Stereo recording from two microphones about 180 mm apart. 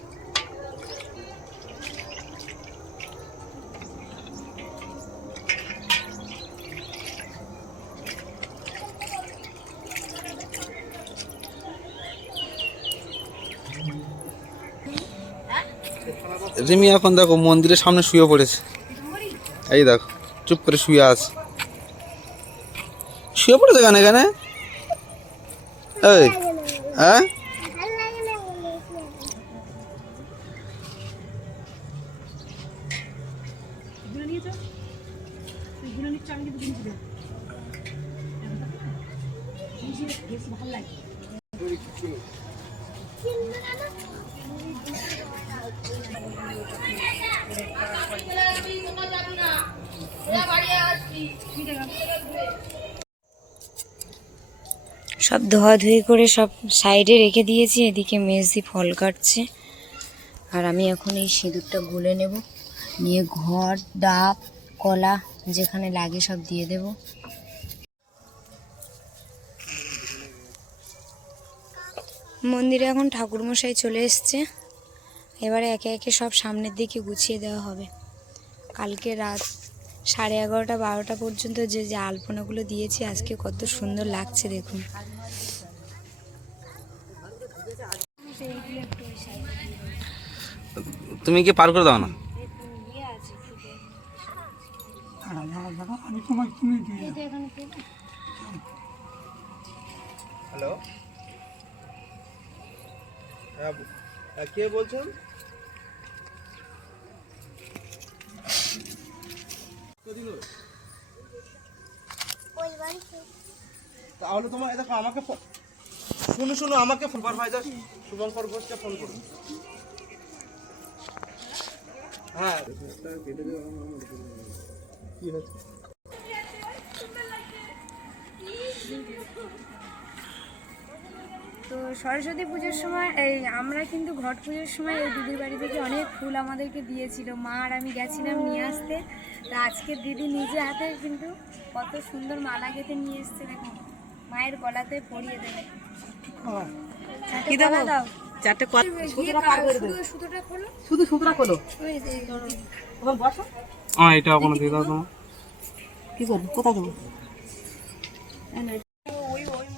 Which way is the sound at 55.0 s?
5° left (ahead or behind).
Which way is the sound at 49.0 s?
25° right (ahead or behind).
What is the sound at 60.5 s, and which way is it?
Speech, centre (ahead or behind).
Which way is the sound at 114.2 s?
40° right (ahead or behind).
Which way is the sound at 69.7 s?
45° left (ahead or behind).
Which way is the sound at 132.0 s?
5° left (ahead or behind).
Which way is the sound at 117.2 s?
30° left (ahead or behind).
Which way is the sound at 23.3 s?
5° left (ahead or behind).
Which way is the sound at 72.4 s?
Centre (ahead or behind).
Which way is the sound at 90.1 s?
Centre (ahead or behind).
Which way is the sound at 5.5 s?
40° left (ahead or behind).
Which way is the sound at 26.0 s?
10° left (ahead or behind).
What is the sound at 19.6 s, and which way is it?
Speech, 5° left (ahead or behind).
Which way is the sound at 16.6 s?
5° left (ahead or behind).